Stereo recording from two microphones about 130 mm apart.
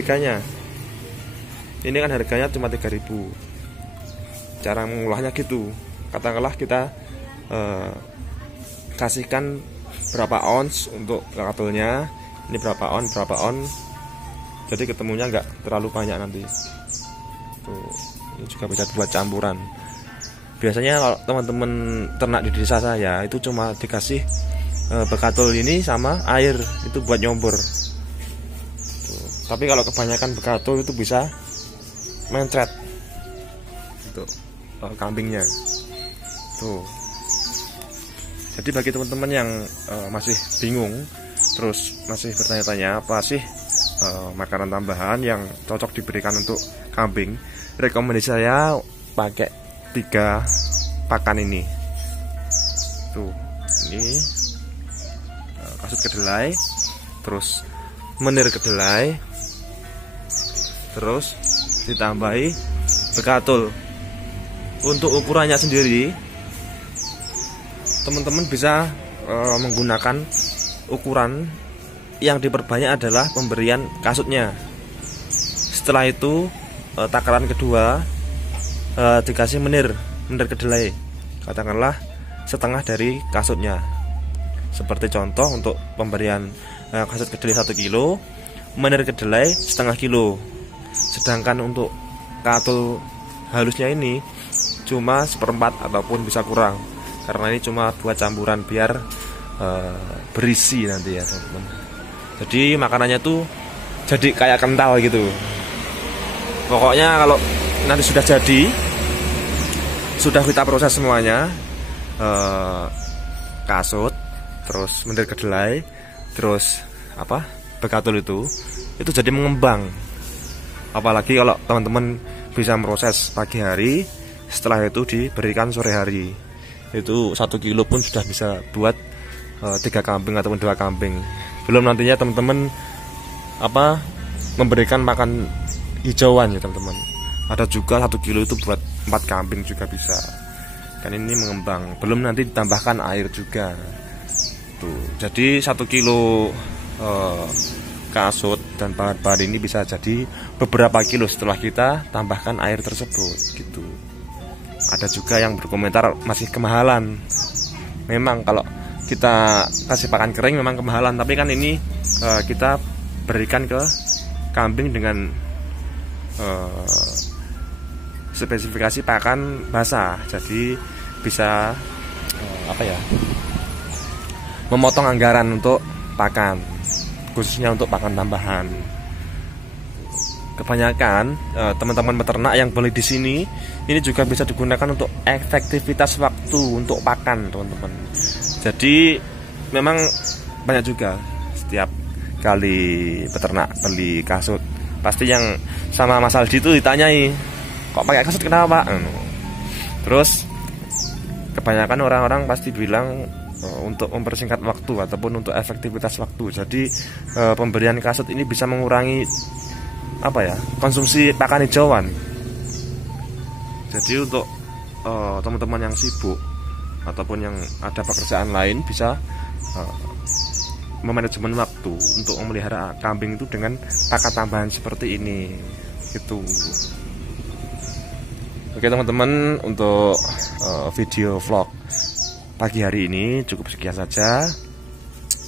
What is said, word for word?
Harganya ini kan harganya cuma tiga ribu. Cara mengolahnya gitu, katakanlah kita eh, kasihkan berapa ons untuk kabelnya, ini berapa on berapa on, jadi ketemunya nggak terlalu banyak nanti. Tuh, ini juga bisa buat campuran. Biasanya kalau teman-teman ternak di desa saya itu cuma dikasih eh, bekatul ini sama air itu buat nyombor. Tuh, tapi kalau kebanyakan bekatul itu bisa mencret untuk uh, kambingnya. Tuh. Jadi bagi teman-teman yang uh, masih bingung, terus masih bertanya-tanya apa sih uh, makanan tambahan yang cocok diberikan untuk kambing, rekomendasi saya pakai tiga pakan ini. Tuh, ini uh, kasut kedelai, terus menir kedelai, terus ditambahi bekatul. Untuk ukurannya sendiri teman-teman bisa e, menggunakan ukuran yang diperbanyak adalah pemberian kasutnya. Setelah itu e, takaran kedua e, dikasih menir menir kedelai, katakanlah setengah dari kasutnya. Seperti contoh untuk pemberian e, kasut kedelai satu kilo, menir kedelai setengah kilo. Sedangkan untuk katul halusnya ini cuma seperempat ataupun bisa kurang, karena ini cuma buat campuran biar e, berisi nanti ya teman-teman. Jadi makanannya tuh jadi kayak kental gitu. Pokoknya kalau nanti sudah jadi, sudah kita proses semuanya, e, kasut, terus menir kedelai, terus apa bekatul itu, itu jadi mengembang. Apalagi kalau teman-teman bisa proses pagi hari, setelah itu diberikan sore hari, itu satu kilo pun sudah bisa buat uh, tiga kambing ataupun dua kambing. Belum nantinya teman-teman apa memberikan makan hijauan ya teman-teman. Ada juga satu kilo itu buat empat kambing juga bisa. Kan ini mengembang. Belum nanti ditambahkan air juga. Tuh, jadi satu kilo uh, kasut dan bahan-bahan ini bisa jadi beberapa kilo setelah kita tambahkan air tersebut gitu. Ada juga yang berkomentar masih kemahalan. Memang kalau kita kasih pakan kering memang kemahalan, tapi kan ini uh, kita berikan ke kambing dengan uh, spesifikasi pakan basah, jadi bisa uh, apa ya memotong anggaran untuk pakan, khususnya untuk pakan tambahan. Kebanyakan teman-teman peternak yang beli di sini ini juga bisa digunakan untuk efektivitas waktu untuk pakan teman-teman. Jadi memang banyak juga setiap kali peternak beli kasut pasti yang sama Mas Aldi itu ditanyai, kok pakai kasut kenapa? Terus kebanyakan orang-orang pasti bilang untuk mempersingkat waktu ataupun untuk efektivitas waktu. Jadi pemberian kasut ini bisa mengurangi apa ya konsumsi pakan hijauan. Jadi untuk uh, teman-teman yang sibuk ataupun yang ada pekerjaan lain bisa uh, memanajemen waktu untuk memelihara kambing itu dengan pakan tambahan seperti ini gitu. Oke teman-teman, untuk uh, video vlog pagi hari ini cukup sekian saja.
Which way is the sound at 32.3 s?
15° left (ahead or behind).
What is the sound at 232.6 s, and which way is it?
Speech, 20° right (ahead or behind).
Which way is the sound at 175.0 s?
20° right (ahead or behind).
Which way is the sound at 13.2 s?
10° right (ahead or behind).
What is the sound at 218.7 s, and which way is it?
Speech, 20° right (ahead or behind).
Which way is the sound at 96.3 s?
15° left (ahead or behind).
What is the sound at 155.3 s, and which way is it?
Speech, 5° right (ahead or behind).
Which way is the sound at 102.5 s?
Centre (ahead or behind).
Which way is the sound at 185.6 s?
10° right (ahead or behind).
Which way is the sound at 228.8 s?
30° right (ahead or behind).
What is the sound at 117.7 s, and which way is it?
A man's voice, centre (ahead or behind).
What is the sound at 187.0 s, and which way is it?
Speech, 5° left (ahead or behind).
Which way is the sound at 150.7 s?
15° right (ahead or behind).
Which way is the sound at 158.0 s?
20° right (ahead or behind).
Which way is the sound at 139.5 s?
15° right (ahead or behind).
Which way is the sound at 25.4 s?
5° left (ahead or behind).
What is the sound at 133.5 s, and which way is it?
Speech, 25° right (ahead or behind).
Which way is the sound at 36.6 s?
15° left (ahead or behind).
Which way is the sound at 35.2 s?
15° right (ahead or behind).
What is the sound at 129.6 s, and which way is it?
A man's voice, 15° right (ahead or behind).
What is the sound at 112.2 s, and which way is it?
Speech, 5° left (ahead or behind).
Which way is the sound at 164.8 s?
10° right (ahead or behind).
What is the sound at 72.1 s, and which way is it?
Speech, centre (ahead or behind).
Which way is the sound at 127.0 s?
45° right (ahead or behind).